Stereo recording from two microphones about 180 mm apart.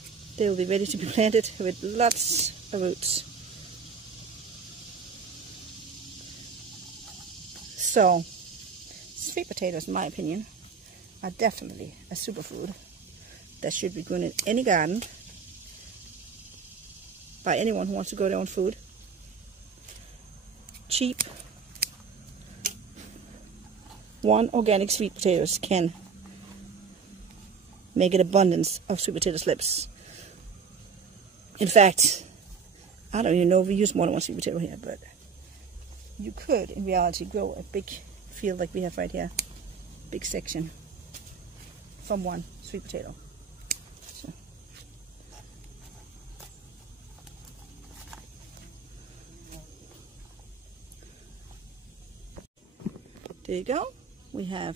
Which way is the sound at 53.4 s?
40° right (ahead or behind).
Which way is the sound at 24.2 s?
35° right (ahead or behind).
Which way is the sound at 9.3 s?
50° right (ahead or behind).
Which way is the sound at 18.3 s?
40° right (ahead or behind).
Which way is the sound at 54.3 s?
25° right (ahead or behind).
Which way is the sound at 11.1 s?
60° right (ahead or behind).